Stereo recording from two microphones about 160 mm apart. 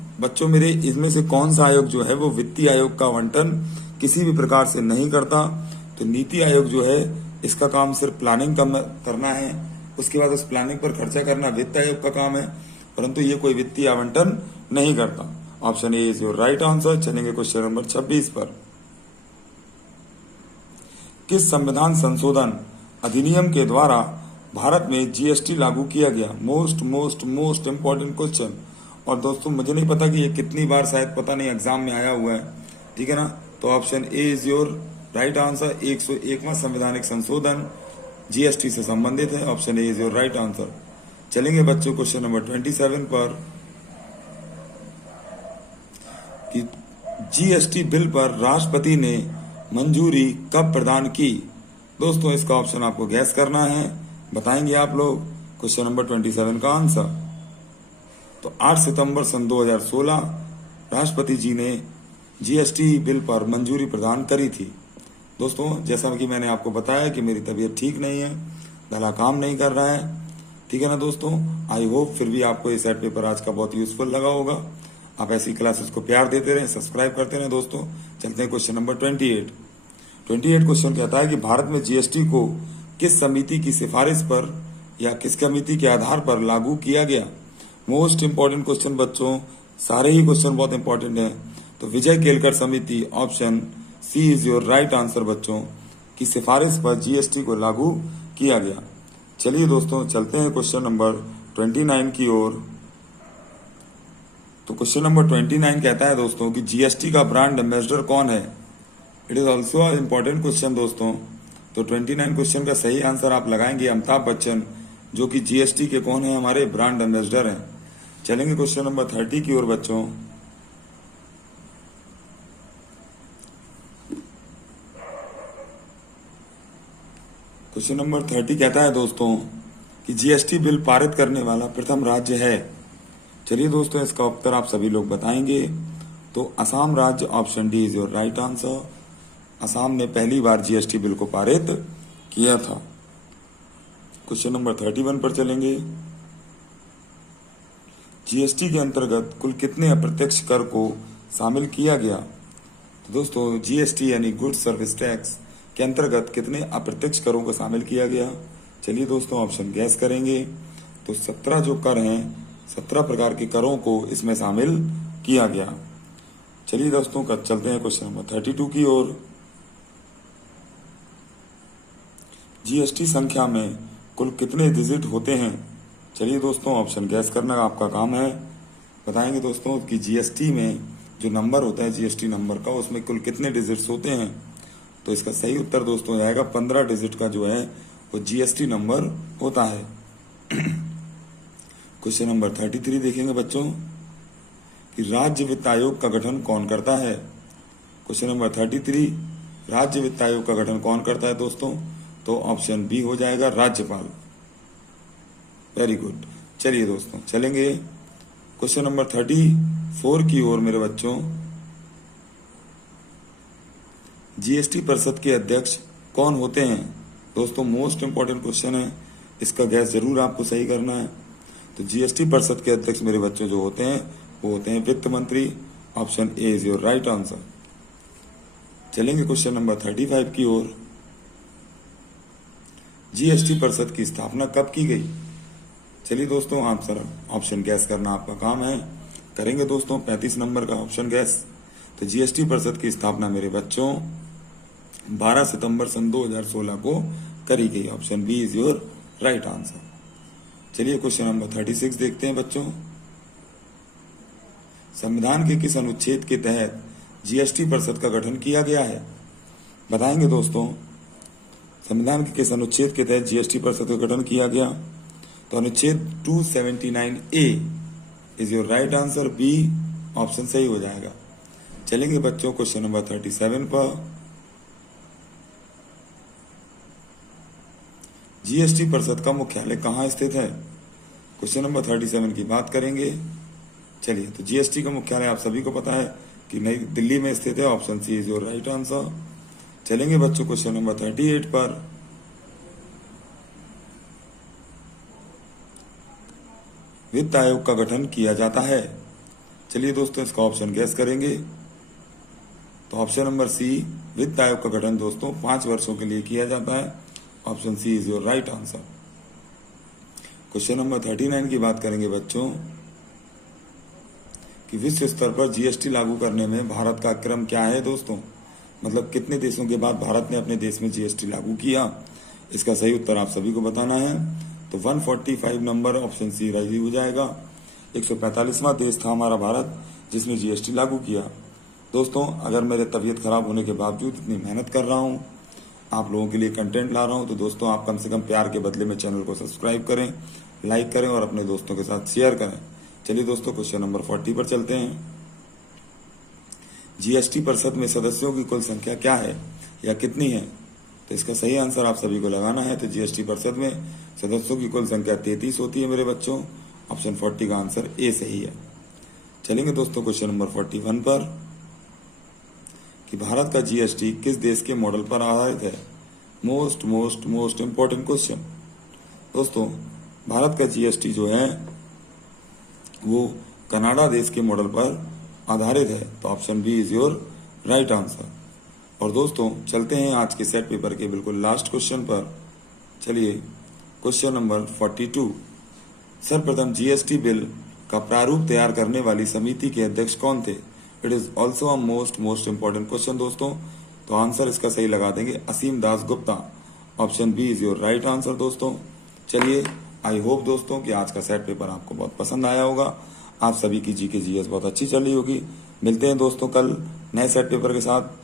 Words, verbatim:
बच्चों मेरे, इसमें से कौन सा आयोग जो है वो वित्तीय आयोग का आवंटन किसी भी प्रकार से नहीं करता? तो नीति आयोग जो है इसका काम सिर्फ प्लानिंग करना है, उसके बाद उस प्लानिंग पर खर्चा करना वित्त आयोग का काम है, परंतु ये कोई वित्तीय आवंटन नहीं करता। Option A is your right answer. चलेंगे क्वेश्चन नंबर छब्बीस पर। किस संविधान संशोधन अधिनियम के द्वारा भारत में जीएसटी लागू किया गया? Most most most important question. और दोस्तों मुझे नहीं पता कि ये कितनी बार शायद पता नहीं एग्जाम में आया हुआ है, ठीक है ना। तो option A is your right answer. एक सौ एकवां संवैधानिक संशोधन जीएसटी से संबंधित है। Option A is your right answer. चलेंगे बच्चों क्वेश्चन नंबर सत्ताईस पर कि जीएसटी बिल पर राष्ट्रपति ने मंजूरी कब प्रदान की? दोस्तों इसका ऑप्शन आपको गैस करना है, बताएंगे आप लोग क्वेश्चन नंबर सत्ताईस का आंसर। तो आठ सितंबर सन दो हज़ार सोलह राष्ट्रपति जी ने जीएसटी बिल पर मंजूरी प्रदान करी थी। दोस्तों जैसा कि मैंने आपको बताया कि मेरी तबीयत ठीक नहीं है, गला काम नहीं कर रहा है, ठीक है ना दोस्तों। आई होप फिर भी आपको ये सेट पेपर आज का बहुत यूजफुल लगा होगा। आप ऐसी क्लासेस को प्यार देते रहे, सब्सक्राइब करते रहे दोस्तों। चलते हैं क्वेश्चन नंबर अट्ठाईस। अट्ठाईस क्वेश्चन कहता है कि भारत में जीएसटी को किस समिति की सिफारिश पर या किस कमेटी के आधार पर लागू किया गया? मोस्ट इंपॉर्टेंट क्वेश्चन बच्चों, सारे ही क्वेश्चन बहुत इंपॉर्टेंट हैं। तो विजय केलकर समिति, option C is your right answer बच्चों, की सिफारिश पर जीएसटी को लागू किया गया। चलिए दोस्तों चलते हैं क्वेश्चन नंबर उनतीस की ओर। तो क्वेश्चन नंबर उनतीस कहता है दोस्तों कि जीएसटी का ब्रांड एम्बेसडर कौन है? It is also a important question दोस्तों। तो उनतीस क्वेश्चन का सही आंसर आप लगाएंगे अमिताभ बच्चन, जो कि जीएसटी के कौन है? हमारे ब्रांड एम्बेसडर हैं। चलेंगे क्वेश्चन नंबर तीस की ओर बच्चों। क्वेश्चन नंबर तीस कहता है दोस्तों कि जीएसटी बिल पारित करने वाला प्रथम राज्य है। चलिए दोस्तों इसका उत्तर आप सभी लोग बताएंगे। तो असम राज्य, option D is your right answer. Assam ने पहली बार जीएसटी बिल को पारित किया था। क्वेश्चन नंबर इकतीस पर चलेंगे। जीएसटी के अंतर्गत कुल कितने अप्रत्यक्ष कर को शामिल किया गया? तो दोस्तों जीएसटी यानी गुड्स सर्विस टैक्स के अंतर्गत कितने अप्रत्यक्ष करों को शामिल किया गया? चलिए दोस्तों ऑप्शन गैस करेंगे। तो सत्रह जो कर हैं, सत्रह प्रकार के करों को इसमें शामिल किया गया। चलिए दोस्तों कल चलते हैं क्वेश्चन नंबर बत्तीस की ओर। जीएसटी संख्या में कुल कितने डिजिट होते हैं? चलिए दोस्तों ऑप्शन गैस करना आपका काम है, बताएंगे दोस्तों कि जीएसटी में जो नंबर होता है जीएसटी नंबर का, उसमें कुल कितने डिजिट्स होते हैं। तो इसका सही उत्तर दोस्तों आएगा पंद्रह डिजिट का जो है वो जीएसटी नंबर होता है। क्वेश्चन नंबर तैंतीस देखेंगे बच्चों कि राज्य वित्त आयोग का गठन कौन करता है। क्वेश्चन नंबर तैंतीस, राज्य वित्त आयोग का गठन कौन करता है दोस्तों? तो ऑप्शन बी हो जाएगा राज्यपाल। Very good. चलिए दोस्तों चलेंगे क्वेश्चन नंबर थर्टी फोर की ओर मेरे बच्चों। जीएसटी परिषद के अध्यक्ष कौन होते हैं? दोस्तों मोस्ट इंपॉर्टेंट क्वेश्चन है, इसका गैस जरूर आपको सही करना है। तो जीएसटी परिषद के अध्यक्ष मेरे बच्चों जो होते हैं वो होते हैं वित्त मंत्री। Option A is your right answer. चलेंगे क्वेश्चन नंबर थर्टी फाइव की ओर। जीएसटी परिषद की स्थापना कब की गई? चलिए दोस्तों आंसर ऑप्शन गैस करना आपका काम है। करेंगे दोस्तों पैंतीस नंबर का ऑप्शन गैस। तो जीएसटी परिषद की स्थापना मेरे बच्चों बारह सितंबर सन दो हज़ार सोलह को करी गई। Option B is your right answer. चलिए क्वेश्चन नंबर थर्टी सिक्स देखते हैं बच्चों। संविधान के किस अनुच्छेद के तहत जीएसटी परिषद का गठन किया गया है? बताएंगे दोस्तों संविधान के किस अनुच्छेद के तहत जीएसटी परिषद का गठन किया गया? तो अनुच्छेद दो सौ उन्यासी ए is your right answer. B option सही हो जाएगा। चलेंगे बच्चों क्वेश्चन नंबर थर्टी सेवन पर। जीएसटी परिषद का मुख्यालय कहाँ स्थित है? क्वेश्चन नंबर थर्टी सेवन की बात करेंगे। चलिए तो जीएसटी का मुख्यालय आप सभी को पता है कि नई दिल्ली में स्थित है। Option C is your right answer. चलेंगे बच्चों क्वेश्चन नंबर थर्टी एट पर। वित्त आयोग का गठन किया जाता है। चलिए दोस्तों इसका ऑप्शन गैस करेंगे। तो ऑप्शन नंबर सी वित्त आयोग का गठन दोस्तों पांच वर्षों के लिए किया जाता है। Option C is your right answer. Question number thirty nine की बात करेंगे बच्चों कि विश्व स्तर पर जीएसटी लागू करने में भारत का क्रम क्या है दोस्तों? मतलब कितने देशों के बाद भारत ने अपने देश में जीएसटी लागू किया? इसका सही उत्तर आप सभी को बताना है। तो एक सौ पैंतालीस नंबर ऑप्शन सी राइट हो जाएगा। एक सौ पैंतालीसवां देश था हमारा भारत जिसने जीएसटी लागू किया। दोस्तों अगर मेरे तबीयत खराब होने के बावजूद इतनी मेहनत कर रहा हूँ, आप लोगों के लिए कंटेंट ला रहा हूँ, तो दोस्तों आप कम से कम प्यार के बदले में चैनल को सब्सक्राइब करें, लाइक करें और अपने दोस्तों के साथ शेयर करें। चलिए दोस्तों क्वेश्चन नंबर चालीस पर चलते हैं। जीएसटी परिषद में सदस्यों की कुल संख्या क्या है या कितनी है? तो इसका सही आंसर आप सभी को लगाना है। तो जीएसटी परिषद में सदस्यों की कुल संख्या तैंतीस होती है मेरे बच्चों। ऑप्शन चालीस का आंसर ए सही है। चलेंगे दोस्तों क्वेश्चन नंबर इकतालीस पर कि भारत का जीएसटी किस देश के मॉडल पर आधारित है? Most most most important question. दोस्तों भारत का जीएसटी जो है वो कनाडा देश के मॉडल पर आधारित है। तो option B is your right answer. और दोस्तों चलते हैं आज के सेट पेपर के बिल्कुल लास्ट क्वेश्चन पर। चलिए क्वेश्चन नंबर बयालीस। सर्वप्रथम जीएसटी बिल का प्रारूप तैयार करने वाली समिति के अध्यक्ष कौन थे? It is also a most most important question दोस्तों। तो आंसर इसका सही लगा देंगे असीम Das Gupta. Option B is your right answer दोस्तों। चलिए आई होप दोस्तों कि आज का सेट पेपर आपको बहुत पसंद आया होगा। आप सभी की जी के जीएस बहुत अच्छी चली होगी। मिलते हैं दोस्तों कल नए सेट पेपर के साथ।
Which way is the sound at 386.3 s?
45° left (ahead or behind).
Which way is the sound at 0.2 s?
40° left (ahead or behind).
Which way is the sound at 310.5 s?
45° left (ahead or behind).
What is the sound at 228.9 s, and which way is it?
A man's voice, 50° left (ahead or behind).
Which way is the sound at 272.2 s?
50° left (ahead or behind).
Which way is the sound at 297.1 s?
45° left (ahead or behind).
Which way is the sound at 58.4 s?
45° left (ahead or behind).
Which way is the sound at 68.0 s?
50° left (ahead or behind).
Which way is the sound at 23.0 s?
35° left (ahead or behind).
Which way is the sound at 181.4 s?
45° left (ahead or behind).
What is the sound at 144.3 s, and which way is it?
Speech, 40° left (ahead or behind).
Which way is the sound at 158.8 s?
45° left (ahead or behind).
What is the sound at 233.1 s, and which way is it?
A man's voice, 50° left (ahead or behind).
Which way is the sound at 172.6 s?
40° left (ahead or behind).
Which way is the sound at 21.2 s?
35° left (ahead or behind).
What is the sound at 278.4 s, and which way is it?
Speech, 50° left (ahead or behind).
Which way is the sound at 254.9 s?
50° left (ahead or behind).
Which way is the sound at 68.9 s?
40° left (ahead or behind).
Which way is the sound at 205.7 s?
45° left (ahead or behind).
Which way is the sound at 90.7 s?
40° left (ahead or behind).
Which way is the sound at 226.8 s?
45° left (ahead or behind).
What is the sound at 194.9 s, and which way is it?
A man's voice, 45° left (ahead or behind).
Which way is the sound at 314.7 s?
50° left (ahead or behind).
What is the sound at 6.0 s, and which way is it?
A man's voice, 40° left (ahead or behind).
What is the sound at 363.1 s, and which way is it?
A man's voice, 45° left (ahead or behind).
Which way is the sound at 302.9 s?
45° left (ahead or behind).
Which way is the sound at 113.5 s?
55° left (ahead or behind).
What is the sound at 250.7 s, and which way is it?
Speech, 50° left (ahead or behind).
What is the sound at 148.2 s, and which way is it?
Speech, 40° left (ahead or behind).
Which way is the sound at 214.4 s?
50° left (ahead or behind).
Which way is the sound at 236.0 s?
45° left (ahead or behind).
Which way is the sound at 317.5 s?
50° left (ahead or behind).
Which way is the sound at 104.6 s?
35° left (ahead or behind).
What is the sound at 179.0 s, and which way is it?
Speech, 55° left (ahead or behind).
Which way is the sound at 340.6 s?
45° left (ahead or behind).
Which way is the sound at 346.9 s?
45° left (ahead or behind).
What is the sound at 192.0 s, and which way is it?
A man's voice, 45° left (ahead or behind).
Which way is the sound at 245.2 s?
45° left (ahead or behind).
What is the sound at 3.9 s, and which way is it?
Speech, 25° left (ahead or behind).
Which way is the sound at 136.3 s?
40° left (ahead or behind).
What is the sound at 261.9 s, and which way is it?
A man's voice, 40° left (ahead or behind).